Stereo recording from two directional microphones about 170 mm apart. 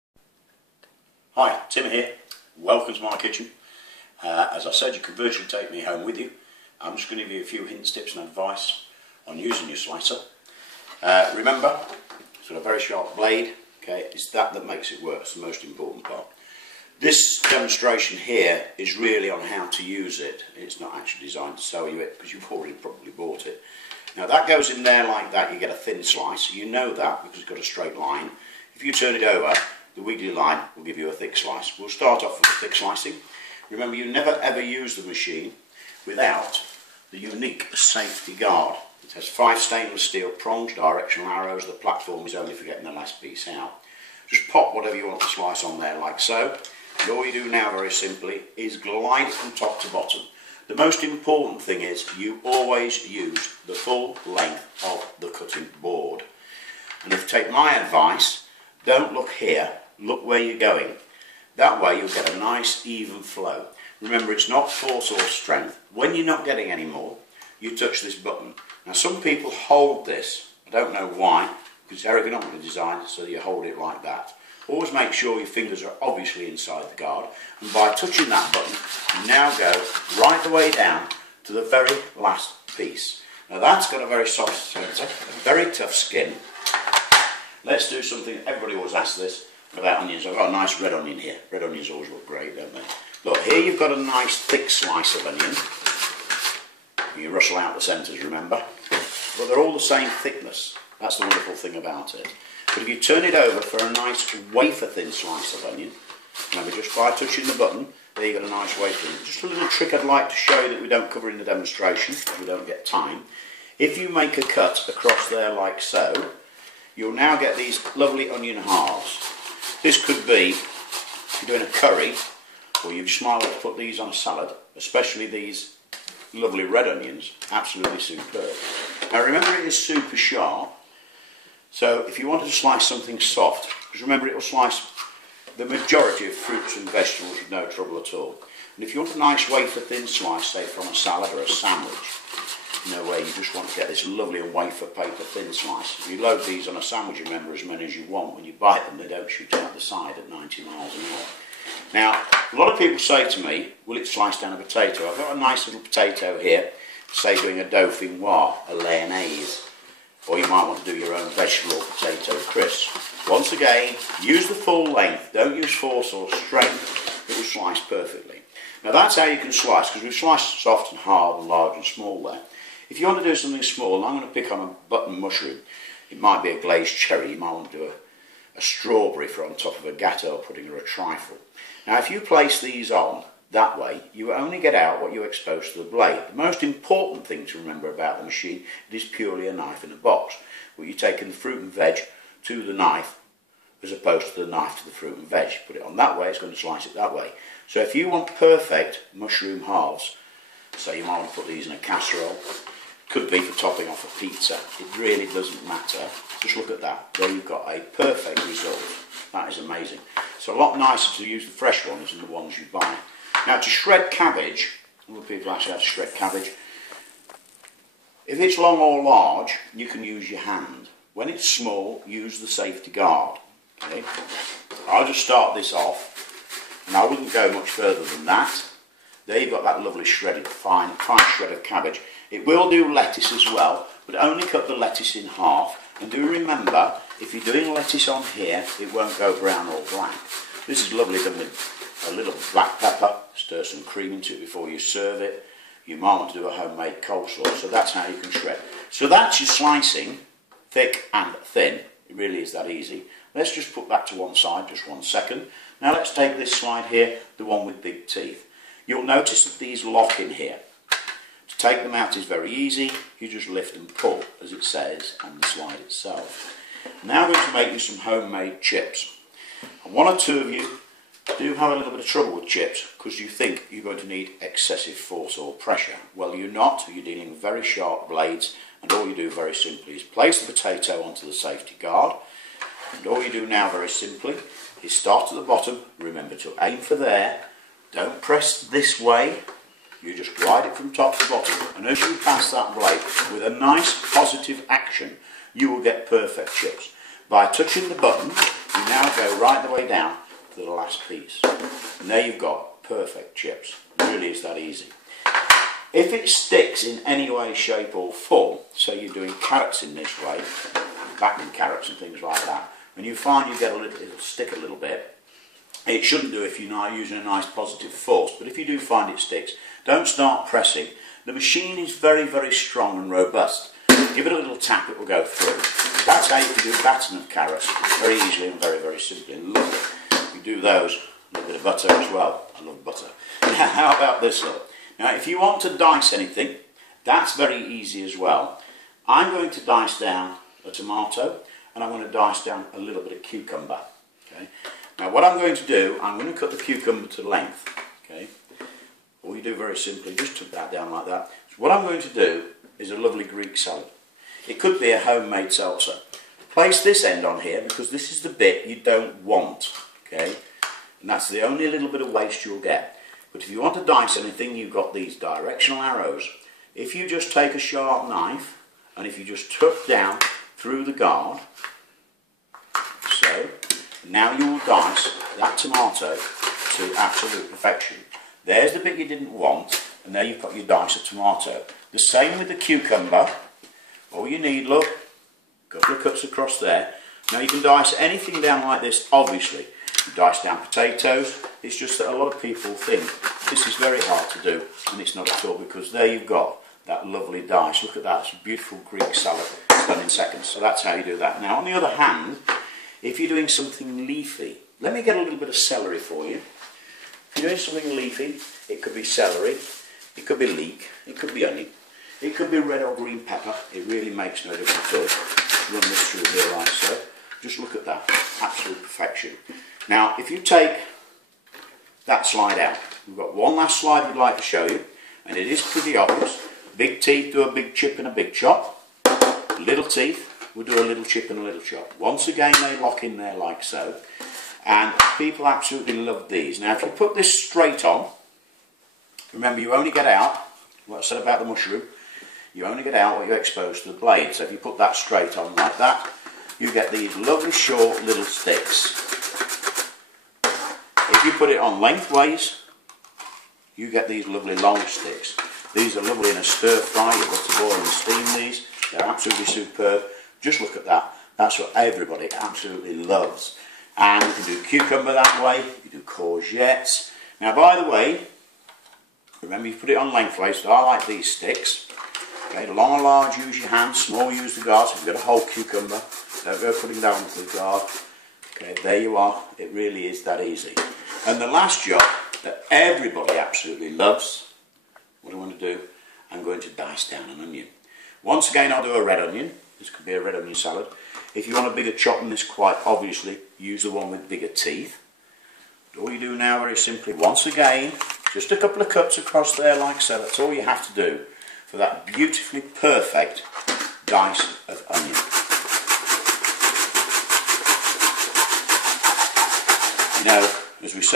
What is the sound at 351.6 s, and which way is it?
Speech, 30° right (ahead or behind).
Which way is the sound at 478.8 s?
45° right (ahead or behind).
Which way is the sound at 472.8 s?
40° right (ahead or behind).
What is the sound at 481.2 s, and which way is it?
Speech, 55° right (ahead or behind).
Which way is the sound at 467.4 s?
50° right (ahead or behind).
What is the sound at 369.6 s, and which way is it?
Speech, 35° right (ahead or behind).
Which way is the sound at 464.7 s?
50° right (ahead or behind).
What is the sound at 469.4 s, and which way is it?
Speech, 50° right (ahead or behind).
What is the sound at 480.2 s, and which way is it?
Speech, 25° right (ahead or behind).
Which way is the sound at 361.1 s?
40° right (ahead or behind).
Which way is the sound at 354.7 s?
45° right (ahead or behind).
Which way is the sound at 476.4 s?
30° right (ahead or behind).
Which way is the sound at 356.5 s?
50° right (ahead or behind).